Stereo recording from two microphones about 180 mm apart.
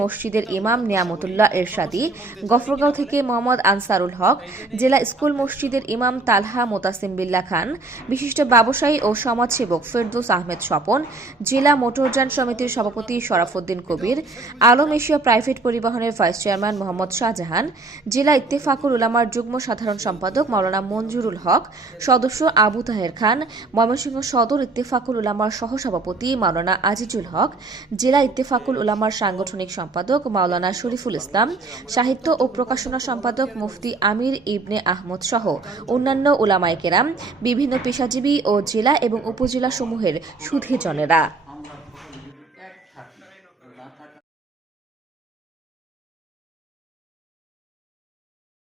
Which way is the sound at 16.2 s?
15° right (ahead or behind).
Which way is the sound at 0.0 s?
10° right (ahead or behind).